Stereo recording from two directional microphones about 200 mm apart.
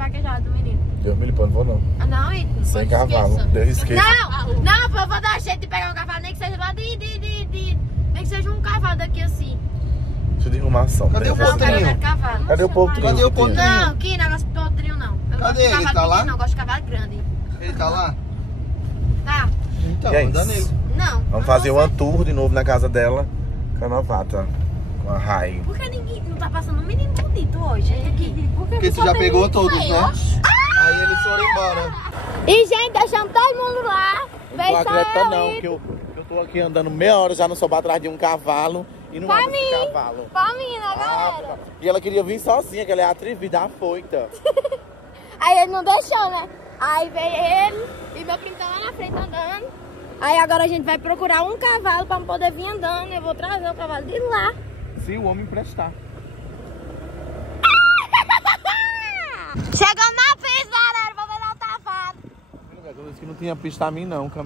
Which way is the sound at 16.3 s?
Centre (ahead or behind).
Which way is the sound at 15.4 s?
35° left (ahead or behind).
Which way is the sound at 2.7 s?
25° right (ahead or behind).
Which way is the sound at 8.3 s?
5° right (ahead or behind).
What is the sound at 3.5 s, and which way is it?
Speech, 5° right (ahead or behind).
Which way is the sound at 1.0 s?
25° right (ahead or behind).